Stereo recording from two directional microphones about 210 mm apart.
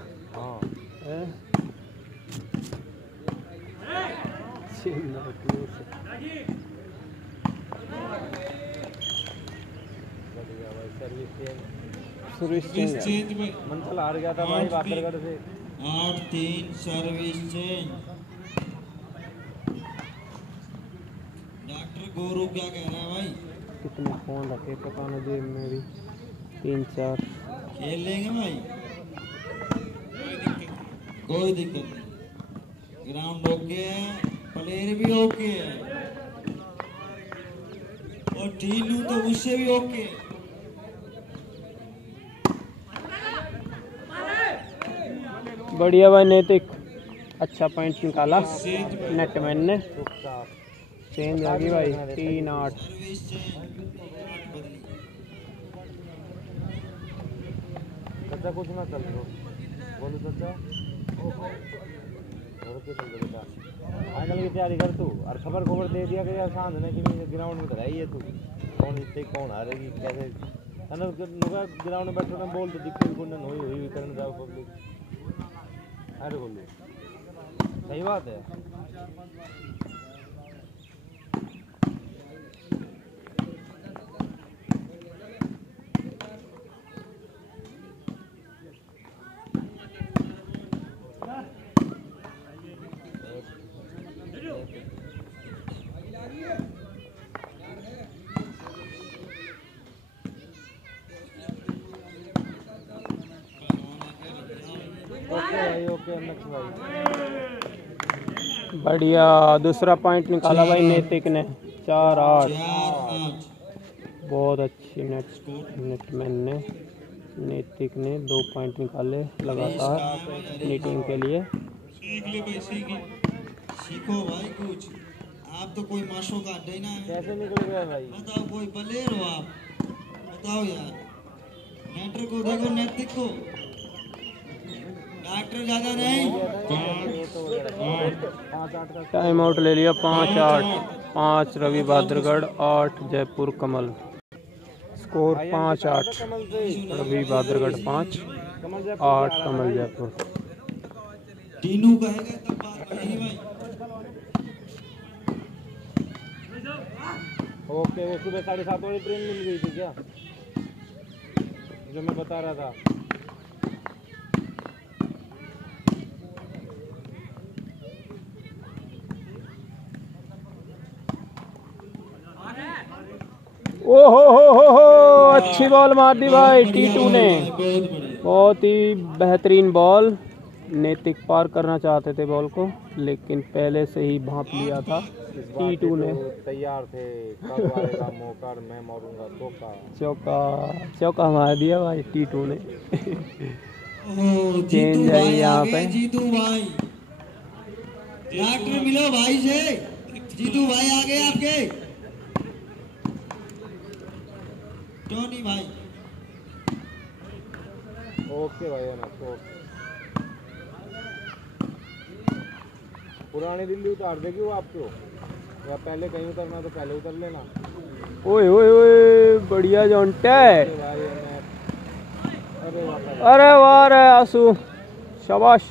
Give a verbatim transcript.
어. 에? 지금 나 그랬어. Service change में मंथल हार गया था भाई बाकरगढ़ से आठ तीन सर्विस चेंज। डॉक्टर गोरू क्या कह रहा है भाई? कितने फोन रखे पता नहीं जेब में भी तीन चार। खेल लेंगे भाई कोई दिक्कत नहीं। ग्राउंड ओके है प्लेयर भी ओके है और टीनू तो उससे भी ओके। बढ़िया भाई नैतिक अच्छा पॉइंट निकाला नेटमैन ने। चेंज आ गई भाई तीन आठ। चाचा कुछ ना चल लो बोलो चाचा फाइनल की तैयारी कर तू और खबर खबर दे दिया कि यार सांझ ने कि ग्राउंड में तो है ही है तू कौन जीते कौन हारेगी कैसे ग्राउंड में बैठे बोल तो दिक्कत हुई हुई करने जाओ पब्लिक। अरे बोलिए सही बात है। बढ़िया दूसरा पॉइंट निकाला भाई नैतिक ने चार आठ। बहुत अच्छी नेट नेटमैन ने नैतिक ने दो पॉइंट निकाले लगातार अपनी टीम के लिए। सीख ले भाई सीखो भाई कुछ आप तो कोई माशो का अड्डा ही ना है। कैसे निकल गया भाई बताओ कोई प्लेयर हो आप बताओ यार। नेटर को देखो नैतिक को डॉक्टर ज्यादा नहीं। टाइम आउट ले लिया पाँच आठ। पाँच रवि बहादुरगढ़ आठ जयपुर कमल। स्कोर पाँच आठ रवि बहादुरगढ़ पाँच आठ कमल जयपुर। तीनों कहेगा तब बात नहीं भाई। ओके वो सुबह साढ़े सात वाली ट्रेन मिल गई थी क्या जो मैं बता रहा था? ओ हो हो हो हो अच्छी बॉल मार दी भाई टीटू ने। बहुत ही बेहतरीन बॉल। नैतिक पार करना चाहते थे बॉल को लेकिन पहले से ही भांप लिया था टीटू ने। तैयार थे कब आएगा मौका मैं मारूंगा चौका। चौका चौका मार दिया भाई टीटू ने। चेंज आई यहाँ पे। जीतू भाई डॉक्टर मिलो भाई से। जीतू भाई आ गए आपके। टोनी भाई ओके भाई ना तो पुरानी दिल्ली उतार देगी वो आपको या पहले कहीं उतरना तो पहले उतर लेना। ओए ओए ओए बढ़िया जॉन्टे। अरे वाह रे आंसू शाबाश।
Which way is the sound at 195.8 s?
45° left (ahead or behind).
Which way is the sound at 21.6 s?
45° left (ahead or behind).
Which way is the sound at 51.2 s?
35° left (ahead or behind).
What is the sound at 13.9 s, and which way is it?
A man's voice, 30° left (ahead or behind).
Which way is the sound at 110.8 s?
30° left (ahead or behind).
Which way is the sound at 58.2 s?
35° left (ahead or behind).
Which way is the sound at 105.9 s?
30° left (ahead or behind).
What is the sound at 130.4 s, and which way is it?
A man's voice, 40° left (ahead or behind).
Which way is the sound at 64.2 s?
35° left (ahead or behind).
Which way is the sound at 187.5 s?
20° left (ahead or behind).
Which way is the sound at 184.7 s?
10° left (ahead or behind).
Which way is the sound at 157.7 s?
35° left (ahead or behind).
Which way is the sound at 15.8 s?
40° left (ahead or behind).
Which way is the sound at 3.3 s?
5° right (ahead or behind).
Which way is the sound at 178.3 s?
25° left (ahead or behind).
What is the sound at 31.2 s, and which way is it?
A man's voice, 40° left (ahead or behind).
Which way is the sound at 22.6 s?
40° left (ahead or behind).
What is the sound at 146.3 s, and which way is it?
Speech, 40° left (ahead or behind).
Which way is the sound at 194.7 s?
15° left (ahead or behind).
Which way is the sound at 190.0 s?
25° left (ahead or behind).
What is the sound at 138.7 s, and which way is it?
A man's voice, 30° left (ahead or behind).